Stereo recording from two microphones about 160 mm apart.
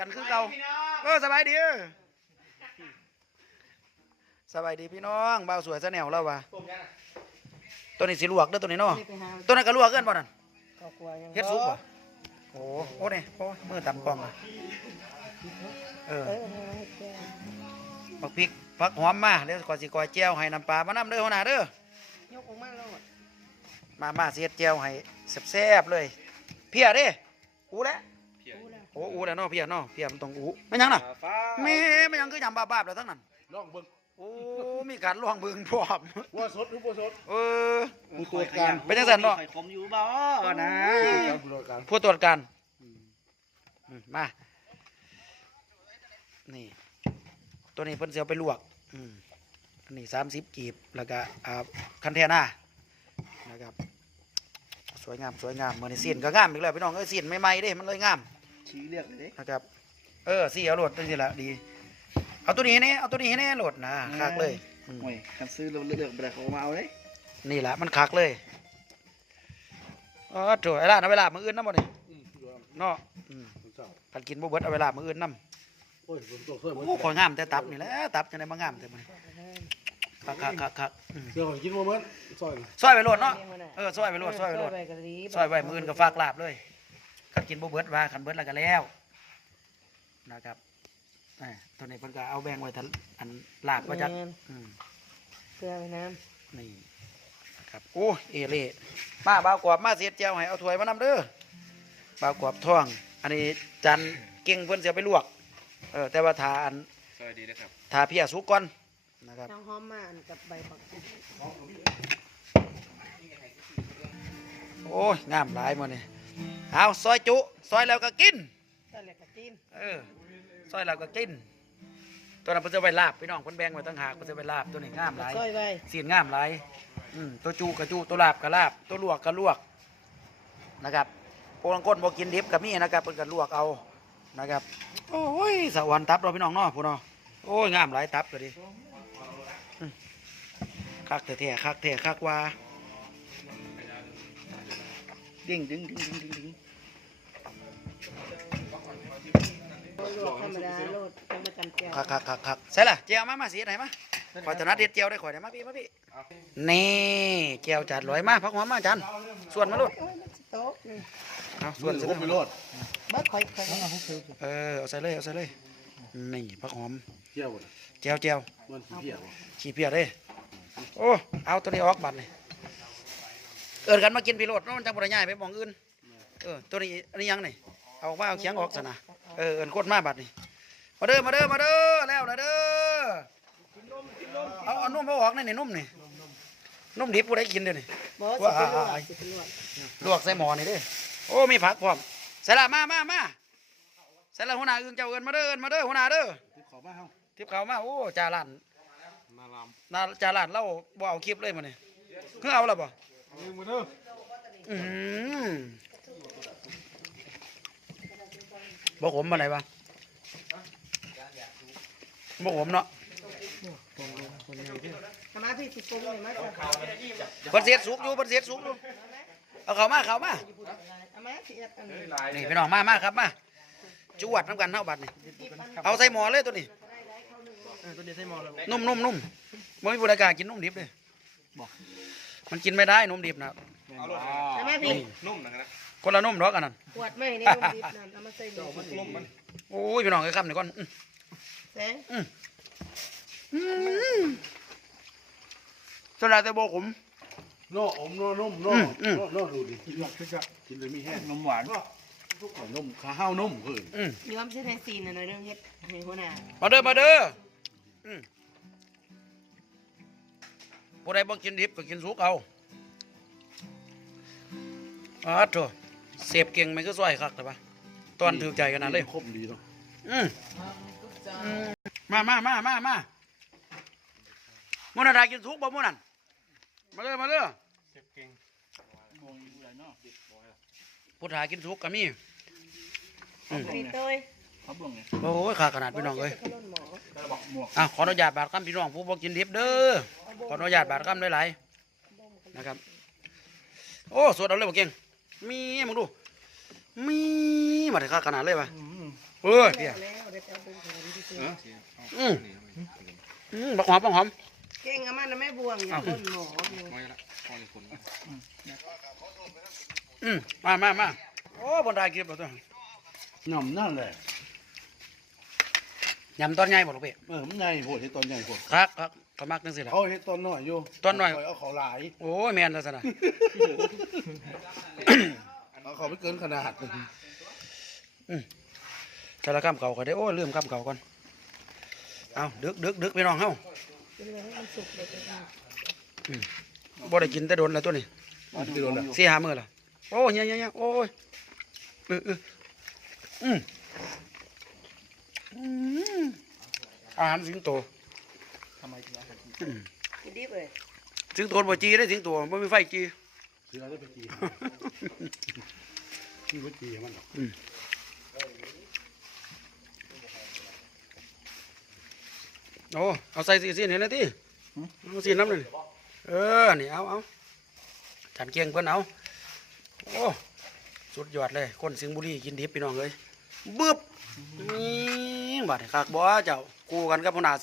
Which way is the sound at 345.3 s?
Centre (ahead or behind).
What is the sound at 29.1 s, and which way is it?
A man's voice, 5° right (ahead or behind).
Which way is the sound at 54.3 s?
5° left (ahead or behind).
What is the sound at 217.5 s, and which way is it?
A man's voice, centre (ahead or behind).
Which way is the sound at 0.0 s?
20° right (ahead or behind).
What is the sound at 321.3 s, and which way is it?
Speech, 35° left (ahead or behind).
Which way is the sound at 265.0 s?
10° left (ahead or behind).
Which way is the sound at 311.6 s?
15° left (ahead or behind).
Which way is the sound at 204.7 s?
5° right (ahead or behind).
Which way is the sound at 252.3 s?
10° left (ahead or behind).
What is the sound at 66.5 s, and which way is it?
Speech, 80° right.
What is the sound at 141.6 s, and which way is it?
Speech, 5° right (ahead or behind).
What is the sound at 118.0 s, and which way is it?
A man's voice, centre (ahead or behind).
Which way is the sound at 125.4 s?
30° left (ahead or behind).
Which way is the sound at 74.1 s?
Centre (ahead or behind).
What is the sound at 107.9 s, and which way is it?
Speech, centre (ahead or behind).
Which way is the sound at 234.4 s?
30° right (ahead or behind).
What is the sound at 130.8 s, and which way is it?
A man's voice, 10° left (ahead or behind).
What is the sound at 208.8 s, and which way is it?
Speech, 10° right (ahead or behind).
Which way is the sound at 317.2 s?
40° left (ahead or behind).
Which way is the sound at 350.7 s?
10° right (ahead or behind).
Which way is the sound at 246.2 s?
5° left (ahead or behind).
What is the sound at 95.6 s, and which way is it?
Speech, 15° left (ahead or behind).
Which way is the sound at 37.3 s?
Centre (ahead or behind).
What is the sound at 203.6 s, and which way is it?
Speech, 30° left (ahead or behind).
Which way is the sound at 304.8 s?
70° right (ahead or behind).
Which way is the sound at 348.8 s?
15° right (ahead or behind).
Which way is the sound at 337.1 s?
Centre (ahead or behind).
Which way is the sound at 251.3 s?
90° right.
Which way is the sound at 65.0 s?
70° right (ahead or behind).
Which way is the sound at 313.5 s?
30° left (ahead or behind).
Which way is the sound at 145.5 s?
20° right (ahead or behind).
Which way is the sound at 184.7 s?
10° left (ahead or behind).